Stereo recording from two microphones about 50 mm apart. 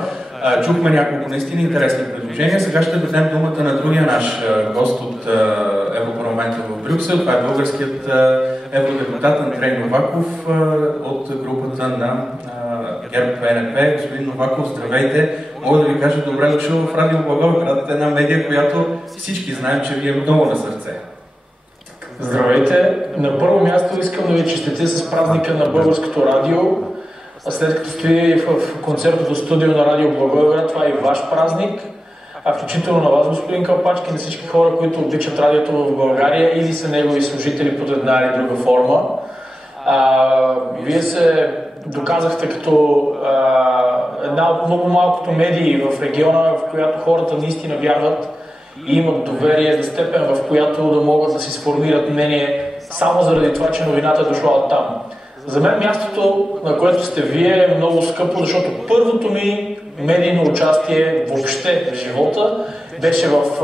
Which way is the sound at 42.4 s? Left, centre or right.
Centre.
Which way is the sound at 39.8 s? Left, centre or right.
Centre.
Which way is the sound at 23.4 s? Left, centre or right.
Centre.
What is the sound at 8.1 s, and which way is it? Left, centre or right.
Mantra, right.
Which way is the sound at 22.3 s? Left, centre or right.
Centre.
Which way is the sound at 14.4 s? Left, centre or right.
Centre.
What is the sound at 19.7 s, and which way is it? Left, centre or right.
A man's voice, centre.